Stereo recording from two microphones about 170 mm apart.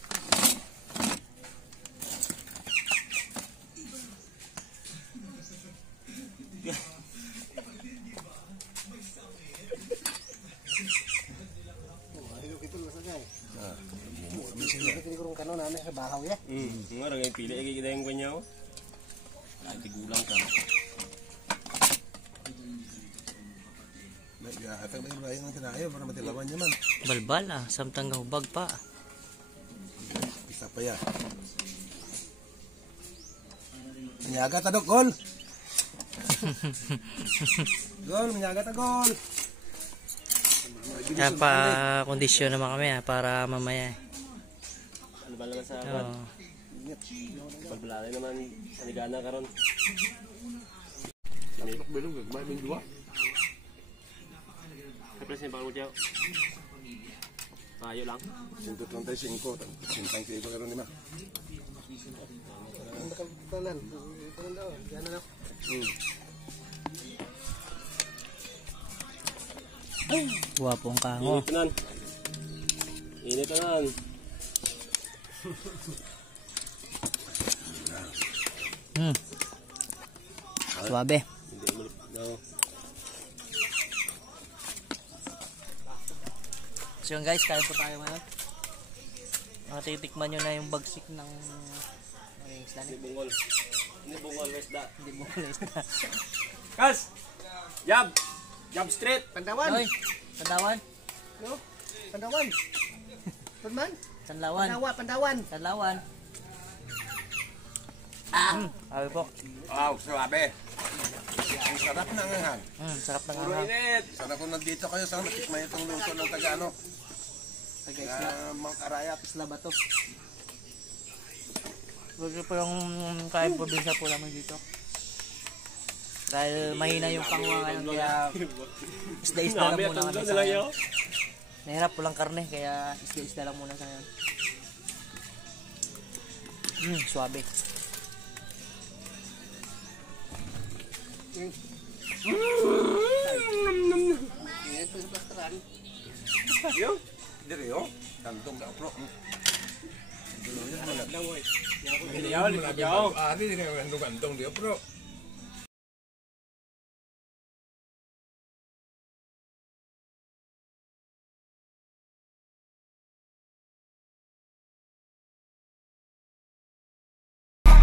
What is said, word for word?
Bahaw ya. Hmm, semua orang yang pilih lagi kita yang punya. Nanti gulang kan. Baik ya, atang bayi bayi yang tinayo para mati lawan nyaman. Balbal ah, samtang gahubag pa. Bisa pa ya. Menyaga ta dok gol. Gol, menyaga ta gol. Kaya pa kondisyon naman kami ah, para mamaya. Bal naman sa oh. Balbalay naman sa ligana karon. Tapos belum gagmay min dua. Kapres ni baru jauh. Ayo lang. seratus tiga puluh lima tentang si karon lima. Bakal talan. Talan daw. Yan na. Hmm. Ay, guwapong kango. Init nan. Init nan. Hmm. Suabe. So yun guys, kain po tayo ngayon. Matitikman nyo na yung bagsik ng ay, isda ni bungol. Hindi bungol isda. Hindi bungol isda. Kas! Jab! Jab straight! Pandawan! Oy! Pandawan! No? Pandawan! Pandawan! Sanlawan. Pandawan, Pandawan. Sanlawan. Ah, hmm. Sabi po. Wow, suabe. Ang sarap ng anghang. Hmm, sarap ng anghang. Sana kung nandito kayo, sana matikman itong luto ng taga-ano. Taga-isla. Uh, Mount Arayat. Isla ba to? Gusto po yung kain probinsya po namin dito. Dahil mahina yung pangwa ngayon, kaya isda-isda lang muna kami sa ngayon. Nahirap pulang karne, kaya isda-isda lang muna sa ngayon. Hmm, suabe. Mm. Ito sa plasteran. Yo, dire yo. Kantong da pro. Dulu ya wala daw oy. Ya wala daw. Ah, di dire kantong dia pro.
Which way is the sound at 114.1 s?
20° left (ahead or behind).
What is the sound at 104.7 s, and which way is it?
Speech, 20° left (ahead or behind).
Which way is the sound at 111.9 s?
30° left (ahead or behind).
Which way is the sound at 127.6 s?
15° right (ahead or behind).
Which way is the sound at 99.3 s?
5° left (ahead or behind).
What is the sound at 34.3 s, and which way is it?
Speech, 25° right (ahead or behind).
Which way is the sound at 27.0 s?
Centre (ahead or behind).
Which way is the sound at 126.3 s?
15° right (ahead or behind).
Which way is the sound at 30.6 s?
30° right (ahead or behind).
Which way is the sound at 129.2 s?
15° right (ahead or behind).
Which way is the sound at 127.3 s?
35° right (ahead or behind).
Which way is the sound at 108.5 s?
15° right (ahead or behind).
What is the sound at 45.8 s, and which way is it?
A man's voice, centre (ahead or behind).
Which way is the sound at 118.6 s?
5° right (ahead or behind).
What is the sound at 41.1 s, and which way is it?
A man's voice, 5° left (ahead or behind).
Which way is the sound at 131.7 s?
15° right (ahead or behind).